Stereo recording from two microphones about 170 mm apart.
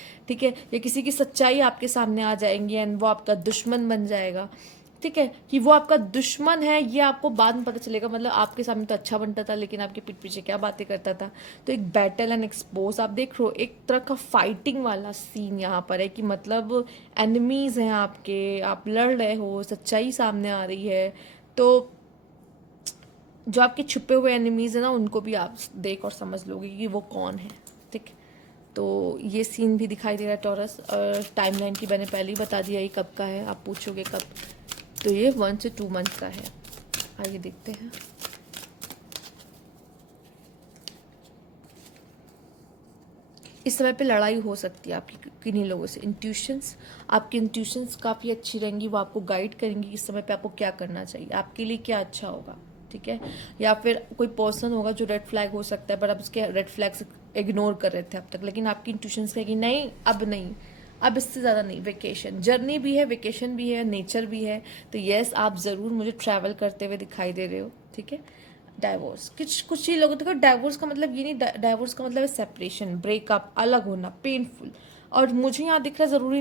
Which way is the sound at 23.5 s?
40° right (ahead or behind).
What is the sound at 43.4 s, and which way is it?
A woman's voice, 55° right (ahead or behind).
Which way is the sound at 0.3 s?
40° right (ahead or behind).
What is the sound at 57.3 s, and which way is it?
A woman's voice, 45° right (ahead or behind).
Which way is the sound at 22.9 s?
40° right (ahead or behind).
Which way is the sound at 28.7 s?
60° right (ahead or behind).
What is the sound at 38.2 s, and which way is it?
Typewriter, 35° right (ahead or behind).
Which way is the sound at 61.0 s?
55° right (ahead or behind).